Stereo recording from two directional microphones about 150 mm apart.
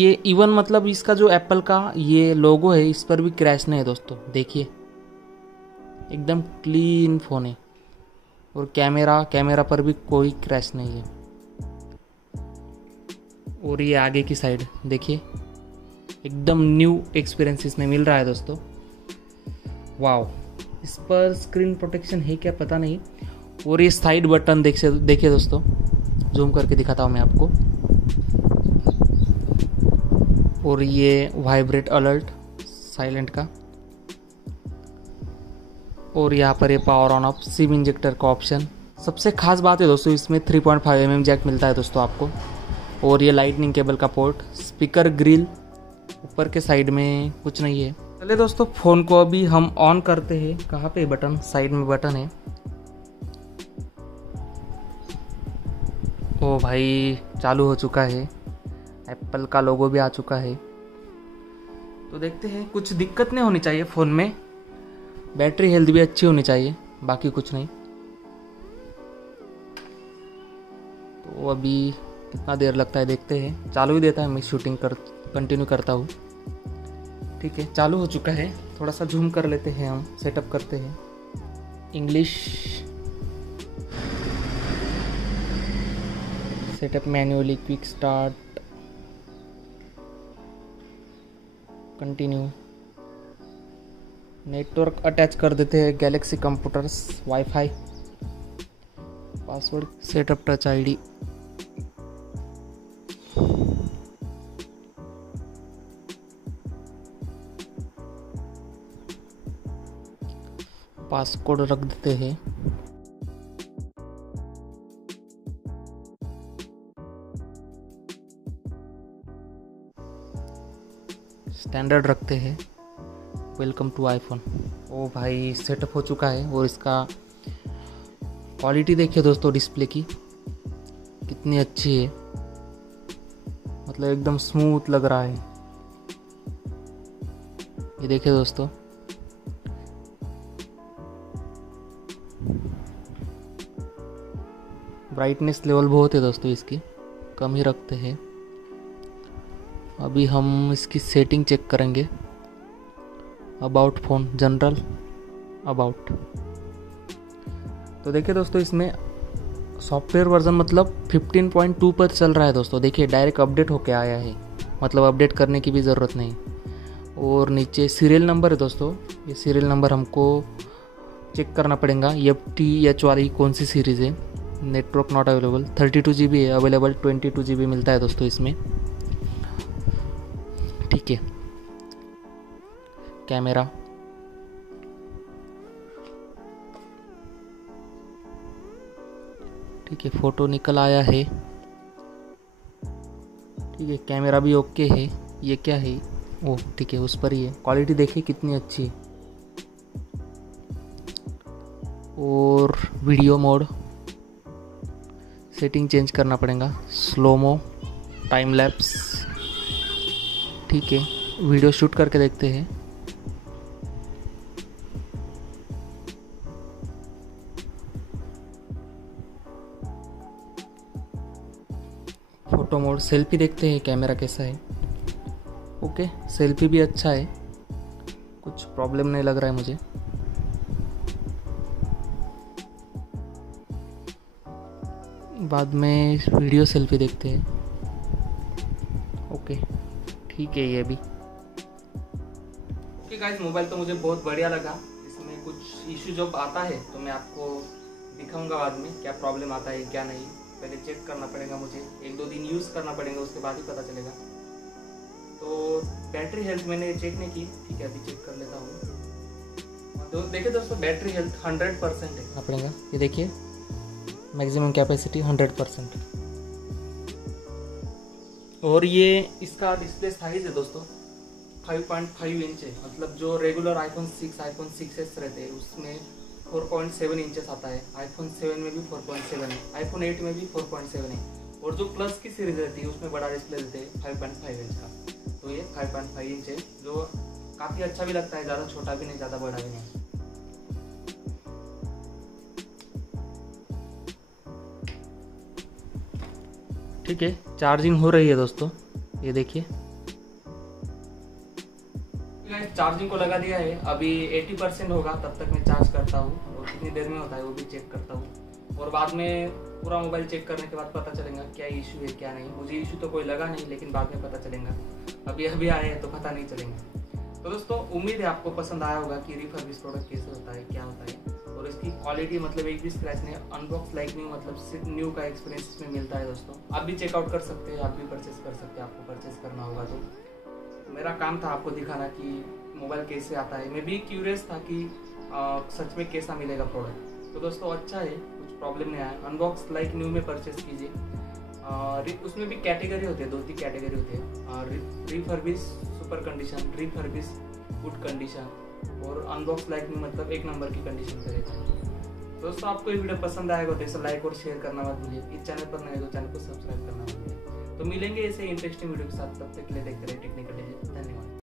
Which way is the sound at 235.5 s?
45° right (ahead or behind).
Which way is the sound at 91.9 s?
50° right (ahead or behind).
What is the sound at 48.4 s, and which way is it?
Speech, 30° left (ahead or behind).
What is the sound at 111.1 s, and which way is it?
Speech, 45° right (ahead or behind).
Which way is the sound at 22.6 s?
85° right.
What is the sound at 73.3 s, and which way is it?
Speech, 15° right (ahead or behind).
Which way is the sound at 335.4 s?
5° left (ahead or behind).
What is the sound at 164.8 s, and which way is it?
A man's voice, 40° right (ahead or behind).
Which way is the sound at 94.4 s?
50° right (ahead or behind).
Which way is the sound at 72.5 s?
40° right (ahead or behind).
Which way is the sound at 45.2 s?
25° right (ahead or behind).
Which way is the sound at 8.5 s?
30° right (ahead or behind).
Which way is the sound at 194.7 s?
45° right (ahead or behind).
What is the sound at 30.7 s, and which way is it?
Speech, 45° right (ahead or behind).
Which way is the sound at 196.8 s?
50° right (ahead or behind).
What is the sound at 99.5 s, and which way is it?
Speech, 45° right (ahead or behind).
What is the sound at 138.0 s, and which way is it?
Speech, 45° right (ahead or behind).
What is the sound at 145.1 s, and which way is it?
Speech, 25° right (ahead or behind).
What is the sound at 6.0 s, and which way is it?
Speech, 30° right (ahead or behind).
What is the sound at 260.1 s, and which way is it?
Speech, centre (ahead or behind).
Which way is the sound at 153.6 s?
50° right (ahead or behind).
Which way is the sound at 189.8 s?
45° right (ahead or behind).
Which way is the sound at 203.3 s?
45° right (ahead or behind).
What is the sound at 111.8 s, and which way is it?
Speech, 25° right (ahead or behind).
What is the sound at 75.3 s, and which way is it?
Speech, 40° right (ahead or behind).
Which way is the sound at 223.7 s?
35° right (ahead or behind).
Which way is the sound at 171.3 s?
25° right (ahead or behind).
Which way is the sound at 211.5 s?
50° right (ahead or behind).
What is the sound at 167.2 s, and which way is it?
A man's voice, 45° right (ahead or behind).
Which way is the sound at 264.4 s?
35° left (ahead or behind).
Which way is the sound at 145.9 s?
40° right (ahead or behind).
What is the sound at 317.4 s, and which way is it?
Speech, centre (ahead or behind).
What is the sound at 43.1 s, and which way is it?
Speech, 35° right (ahead or behind).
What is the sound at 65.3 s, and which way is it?
Speech, 35° right (ahead or behind).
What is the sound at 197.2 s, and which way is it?
Speech, 25° right (ahead or behind).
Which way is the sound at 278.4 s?
Centre (ahead or behind).